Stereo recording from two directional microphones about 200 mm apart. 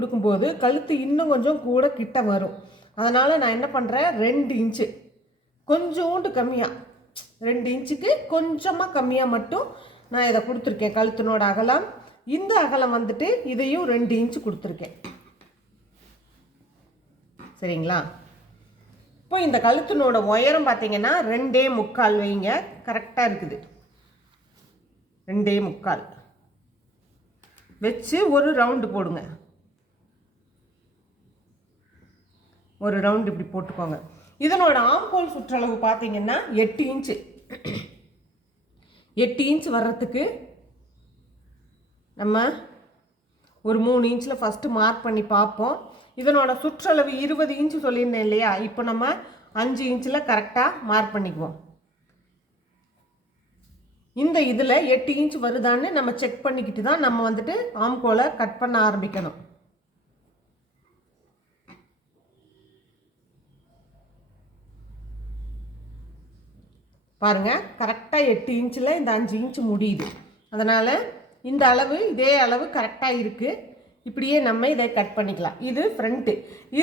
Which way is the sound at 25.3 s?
15° left (ahead or behind).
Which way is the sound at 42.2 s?
25° left (ahead or behind).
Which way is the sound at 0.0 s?
25° left (ahead or behind).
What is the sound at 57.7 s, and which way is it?
A woman's voice, 20° left (ahead or behind).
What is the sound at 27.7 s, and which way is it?
A woman's voice, 10° left (ahead or behind).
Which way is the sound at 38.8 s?
25° left (ahead or behind).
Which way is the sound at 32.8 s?
10° left (ahead or behind).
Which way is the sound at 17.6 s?
25° left (ahead or behind).